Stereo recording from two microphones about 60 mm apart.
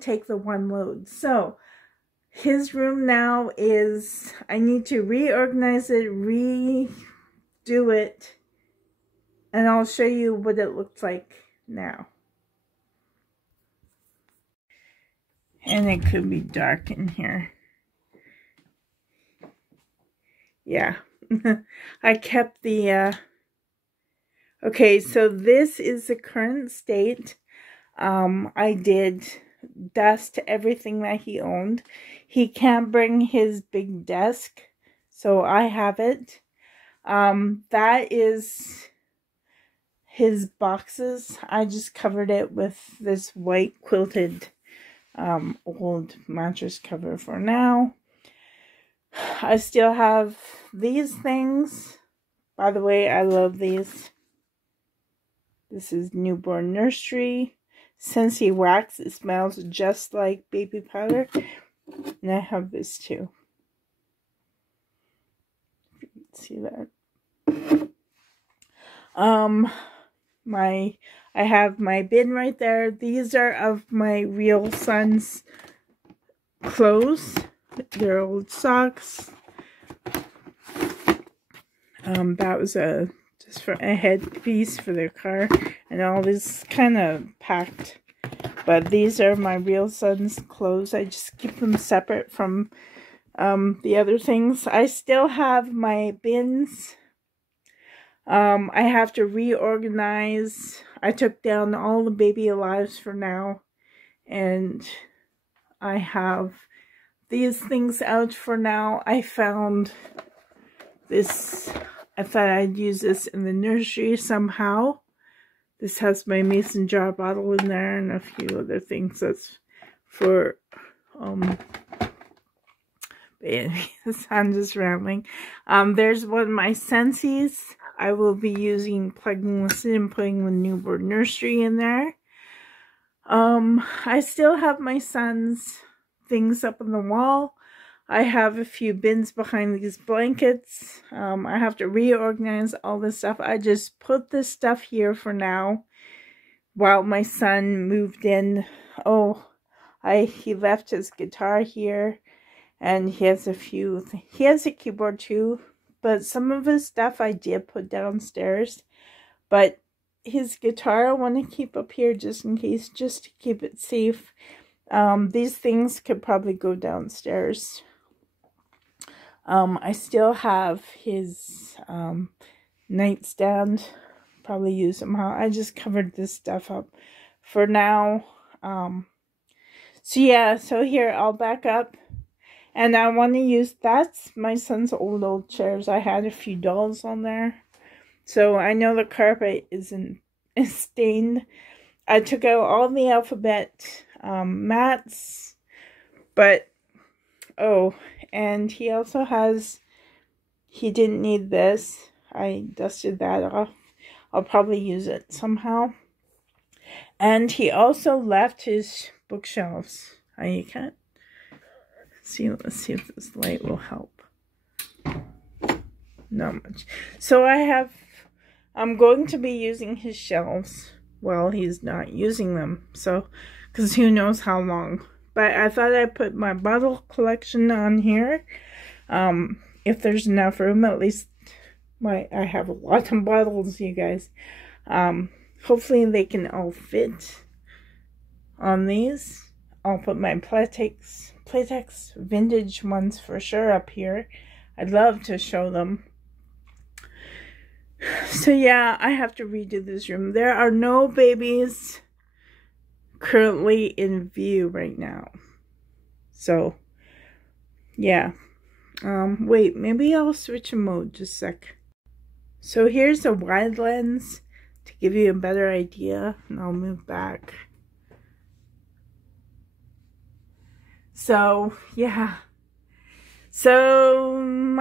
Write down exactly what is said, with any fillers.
take the one load. So his room now is, I need to reorganize it, redo it, and I'll show you what it looks like now. And it could be dark in here. Yeah, I kept the, uh, okay, so this is the current state. Um, I did dust everything that he owned. He can't bring his big desk, so I have it. Um, that is his boxes. I just covered it with this white quilted um, old mattress cover for now. I still have these things. By the way, I love these. This is Newborn Nursery Scentsy Wax. It smells just like baby powder. And I have this too. If you can see that. Um, my, I have my bin right there. These are of my real son's clothes. They're old socks. Um, that was a just for a headpiece for their car, and all this kind of packed. But these are my real son's clothes. I just keep them separate from um, the other things. I still have my bins. Um, I have to reorganize. I took down all the Baby Alives for now, and I have these things out for now. I found this, I thought I'd use this in the nursery somehow. This has my mason jar bottle in there and a few other things. That's for, um, anyways, I'm just rambling. Um, there's one of my Scentys. I will be using, plugging this in and putting the Newborn Nursery in there. Um, I still have my son's things up on the wall. I have a few bins behind these blankets. Um, I have to reorganize all this stuff. I just put this stuff here for now while my son moved in. Oh, I he left his guitar here, and he has a few, he has a keyboard too, but some of his stuff I did put downstairs, but his guitar I want to keep up here just in case, just to keep it safe. Um, these things could probably go downstairs. Um, I still have his um, nightstand. Probably use them how I just covered this stuff up for now. Um, so yeah, so here I'll back up, and I want to use, that's my son's old old chairs. I had a few dolls on there, so I know the carpet isn't is stained. I took out all the alphabet um, mats, but oh, and he also has, he didn't need this. I dusted that off. I'll probably use it somehow. And he also left his bookshelves. I you can't see. Let's see if this light will help. Not much. So I have, I'm going to be using his shelves while he's not using them. So, because who knows how long. But I thought I'd put my bottle collection on here. Um, if there's enough room, at least my I have a lot of bottles, you guys. Um, hopefully they can all fit on these. I'll put my Playtex, Playtex vintage ones for sure up here. I'd love to show them. So yeah, I have to redo this room. There are no babies currently in view right now. So yeah. Um, wait, maybe I'll switch a mode just a sec. So here's a wide lens to give you a better idea, and I'll move back. So yeah. So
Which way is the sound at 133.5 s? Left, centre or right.
Centre.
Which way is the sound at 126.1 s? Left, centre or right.
Left.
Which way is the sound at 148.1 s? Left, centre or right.
Centre.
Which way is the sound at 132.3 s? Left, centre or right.
Left.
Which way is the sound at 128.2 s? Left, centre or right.
Left.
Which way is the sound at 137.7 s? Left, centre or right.
Centre.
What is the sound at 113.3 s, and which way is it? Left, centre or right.
Speech, left.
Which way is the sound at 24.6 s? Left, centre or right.
Centre.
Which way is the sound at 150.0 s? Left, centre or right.
Centre.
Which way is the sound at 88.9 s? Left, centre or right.
Centre.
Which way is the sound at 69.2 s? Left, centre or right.
Left.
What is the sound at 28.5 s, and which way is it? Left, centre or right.
A woman's voice, centre.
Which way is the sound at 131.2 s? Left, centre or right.
Left.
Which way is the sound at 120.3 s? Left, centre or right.
Left.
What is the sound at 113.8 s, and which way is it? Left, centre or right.
Speech, centre.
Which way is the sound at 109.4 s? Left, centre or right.
Centre.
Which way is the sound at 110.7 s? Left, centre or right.
Left.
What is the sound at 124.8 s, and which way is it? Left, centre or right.
Speech, left.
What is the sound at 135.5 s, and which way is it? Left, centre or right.
Speech, left.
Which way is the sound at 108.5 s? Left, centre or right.
Centre.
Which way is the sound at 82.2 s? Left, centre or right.
Centre.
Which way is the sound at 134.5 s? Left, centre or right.
Centre.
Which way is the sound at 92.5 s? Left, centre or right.
Centre.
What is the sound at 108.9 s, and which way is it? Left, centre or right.
Speech, left.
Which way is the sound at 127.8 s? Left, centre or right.
Centre.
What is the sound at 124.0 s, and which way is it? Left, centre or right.
Speech, left.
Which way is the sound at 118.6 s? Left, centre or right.
Left.